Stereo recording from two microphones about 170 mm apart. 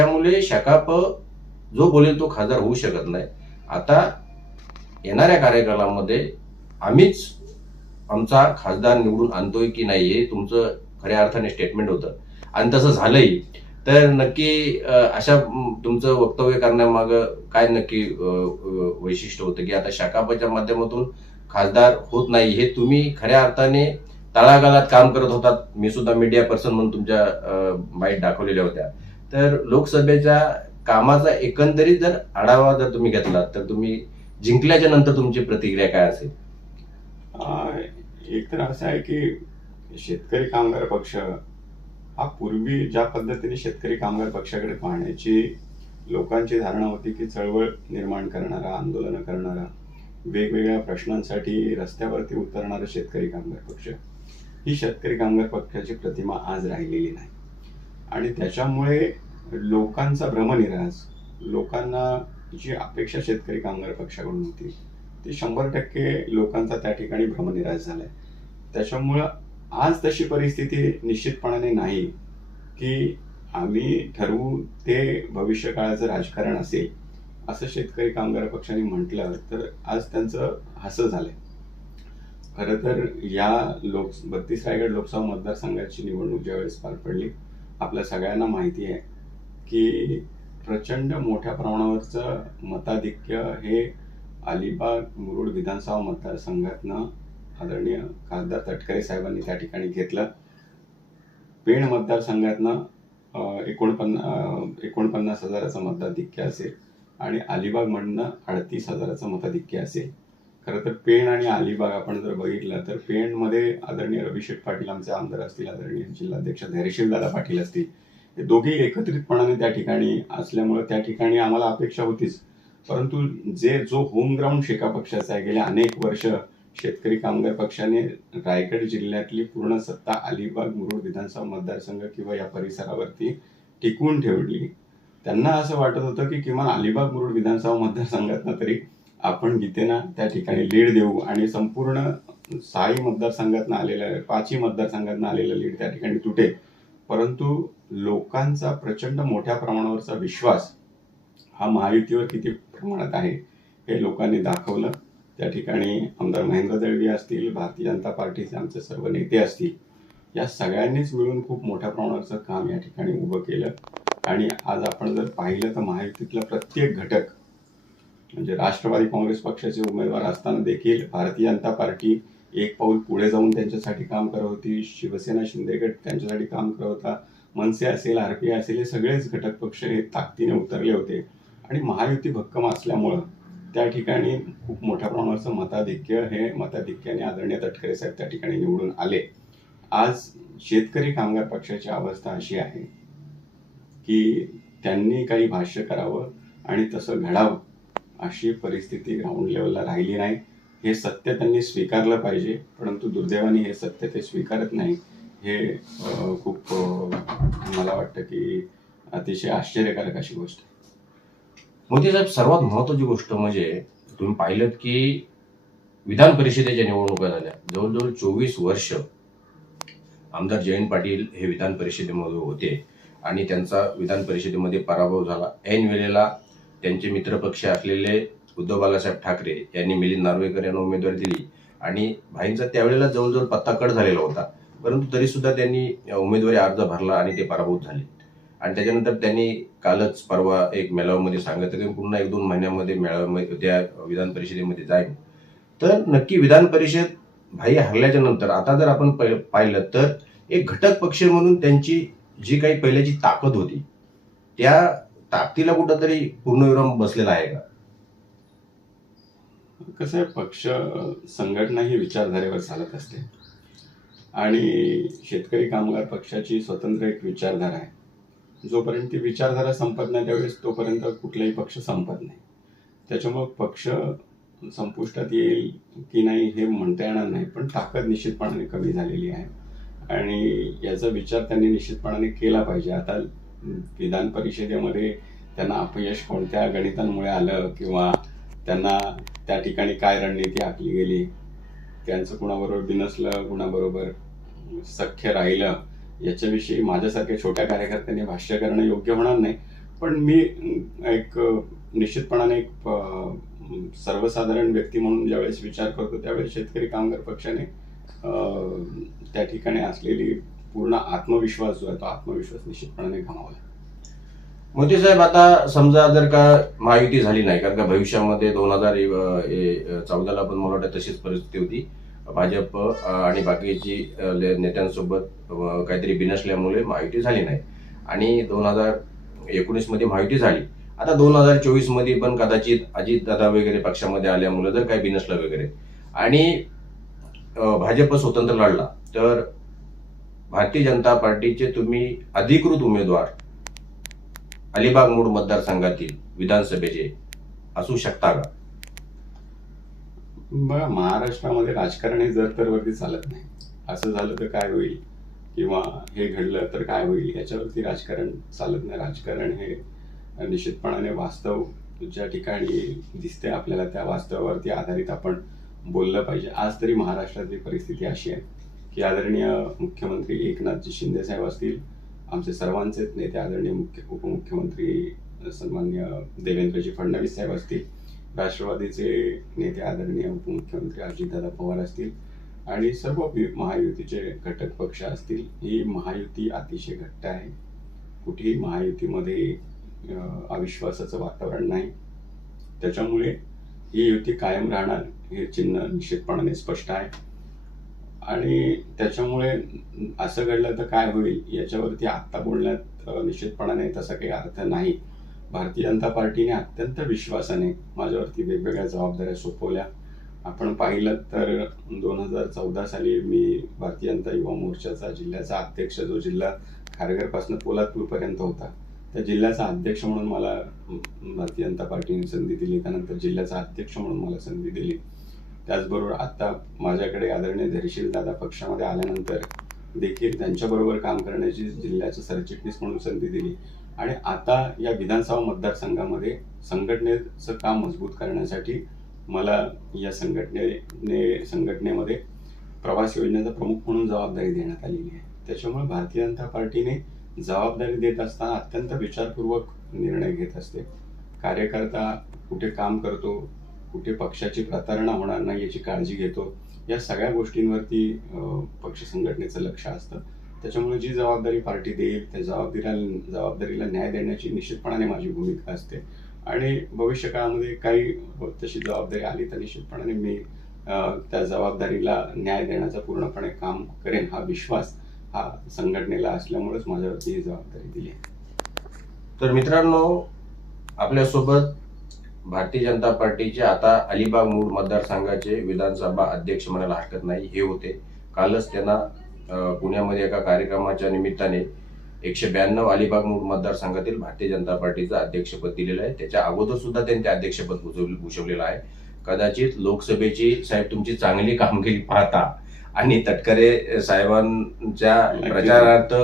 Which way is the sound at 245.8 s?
10° left (ahead or behind).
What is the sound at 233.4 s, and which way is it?
Speech, 5° left (ahead or behind).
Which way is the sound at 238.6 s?
10° left (ahead or behind).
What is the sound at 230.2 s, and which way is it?
Speech, 5° left (ahead or behind).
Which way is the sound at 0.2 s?
10° left (ahead or behind).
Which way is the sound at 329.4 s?
5° left (ahead or behind).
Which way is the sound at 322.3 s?
5° left (ahead or behind).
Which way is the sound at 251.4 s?
5° left (ahead or behind).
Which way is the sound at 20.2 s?
5° left (ahead or behind).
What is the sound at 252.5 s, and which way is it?
Speech, 5° left (ahead or behind).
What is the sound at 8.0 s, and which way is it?
Speech, 5° left (ahead or behind).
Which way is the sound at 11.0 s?
5° left (ahead or behind).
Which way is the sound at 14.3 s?
10° left (ahead or behind).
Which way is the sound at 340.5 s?
5° left (ahead or behind).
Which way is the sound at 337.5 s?
5° left (ahead or behind).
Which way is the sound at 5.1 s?
5° left (ahead or behind).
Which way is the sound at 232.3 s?
5° left (ahead or behind).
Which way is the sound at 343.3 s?
50° right (ahead or behind).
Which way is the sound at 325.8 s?
10° left (ahead or behind).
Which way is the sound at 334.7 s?
5° left (ahead or behind).